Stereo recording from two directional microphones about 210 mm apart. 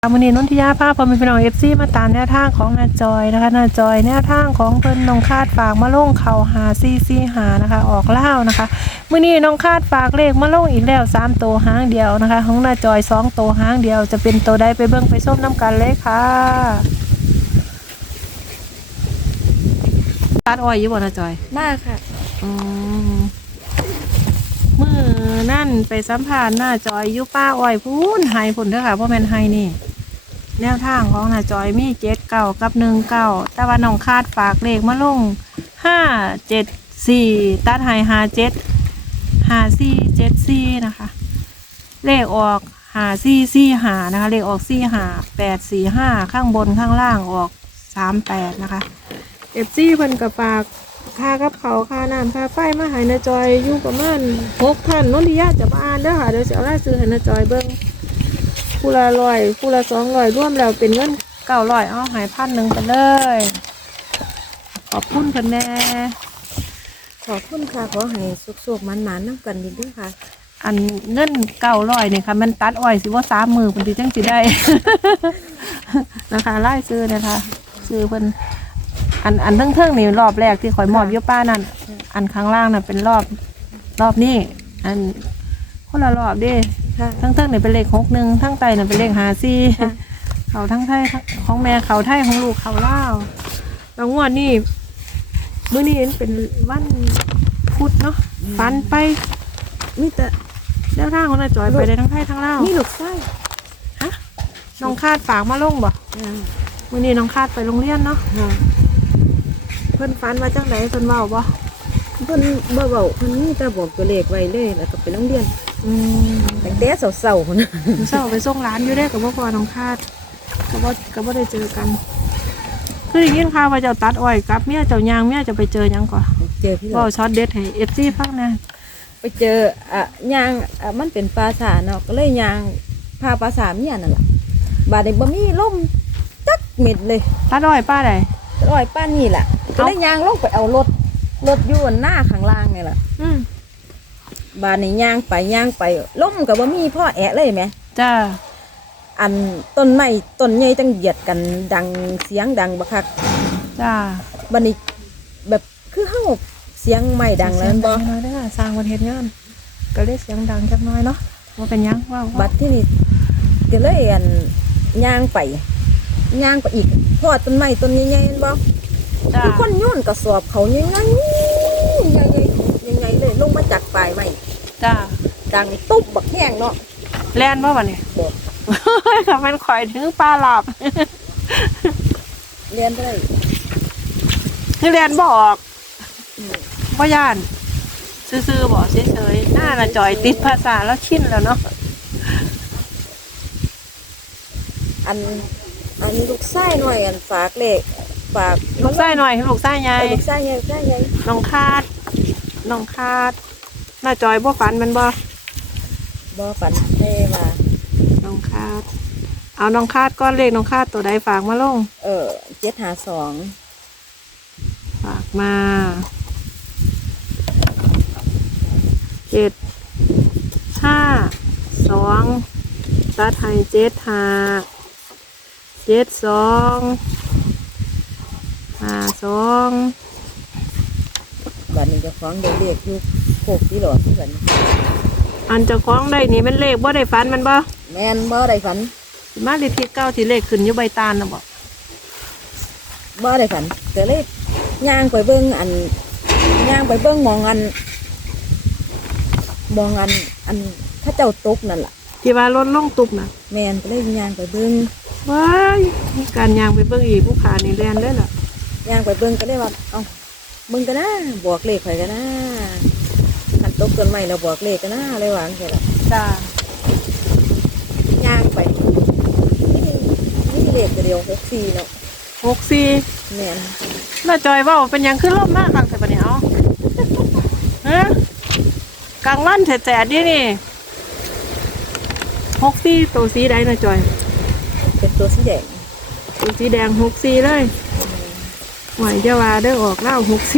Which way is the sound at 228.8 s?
Centre (ahead or behind).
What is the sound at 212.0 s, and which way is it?
Speech, 10° right (ahead or behind).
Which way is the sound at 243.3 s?
10° right (ahead or behind).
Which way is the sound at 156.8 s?
15° right (ahead or behind).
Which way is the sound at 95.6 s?
10° right (ahead or behind).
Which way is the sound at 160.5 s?
15° right (ahead or behind).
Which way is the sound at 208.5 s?
Centre (ahead or behind).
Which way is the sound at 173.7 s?
15° right (ahead or behind).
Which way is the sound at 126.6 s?
15° right (ahead or behind).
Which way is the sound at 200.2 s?
10° right (ahead or behind).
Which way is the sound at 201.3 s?
5° left (ahead or behind).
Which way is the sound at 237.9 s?
15° right (ahead or behind).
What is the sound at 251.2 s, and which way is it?
Speech, 10° right (ahead or behind).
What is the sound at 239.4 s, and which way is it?
Speech, 5° left (ahead or behind).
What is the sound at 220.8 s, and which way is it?
Speech, 5° left (ahead or behind).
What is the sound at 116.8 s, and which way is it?
Speech, 15° right (ahead or behind).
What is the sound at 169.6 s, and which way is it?
Speech, 10° right (ahead or behind).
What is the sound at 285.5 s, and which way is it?
Speech, 10° right (ahead or behind).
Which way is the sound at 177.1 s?
Centre (ahead or behind).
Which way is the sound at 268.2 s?
10° right (ahead or behind).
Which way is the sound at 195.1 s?
15° right (ahead or behind).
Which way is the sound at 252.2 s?
5° left (ahead or behind).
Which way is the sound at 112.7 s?
5° right (ahead or behind).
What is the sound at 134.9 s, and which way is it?
Speech, 15° right (ahead or behind).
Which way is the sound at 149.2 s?
15° right (ahead or behind).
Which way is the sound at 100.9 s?
10° right (ahead or behind).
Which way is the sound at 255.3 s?
5° left (ahead or behind).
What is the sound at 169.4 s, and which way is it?
Speech, 5° left (ahead or behind).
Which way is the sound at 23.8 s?
40° right (ahead or behind).